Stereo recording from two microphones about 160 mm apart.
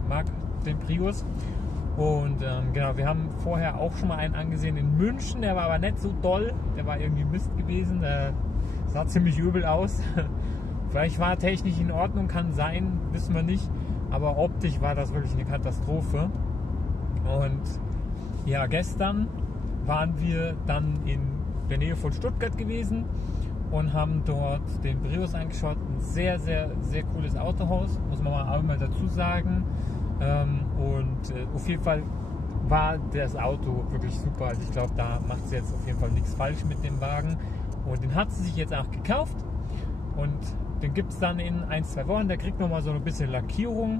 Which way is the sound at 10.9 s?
15° left (ahead or behind).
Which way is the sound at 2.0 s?
20° left (ahead or behind).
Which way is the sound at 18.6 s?
15° left (ahead or behind).